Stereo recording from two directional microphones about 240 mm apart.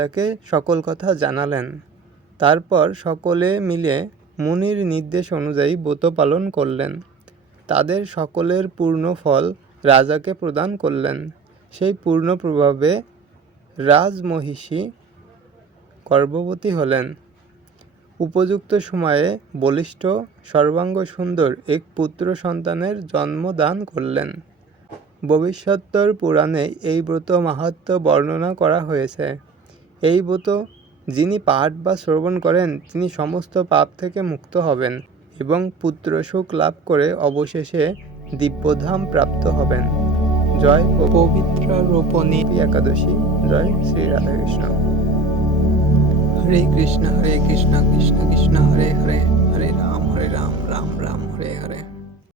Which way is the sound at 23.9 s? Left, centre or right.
Right.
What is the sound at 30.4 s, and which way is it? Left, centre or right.
Speech, centre.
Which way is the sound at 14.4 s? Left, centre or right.
Right.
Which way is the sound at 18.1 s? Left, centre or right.
Right.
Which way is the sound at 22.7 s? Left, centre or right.
Centre.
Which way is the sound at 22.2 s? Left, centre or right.
Centre.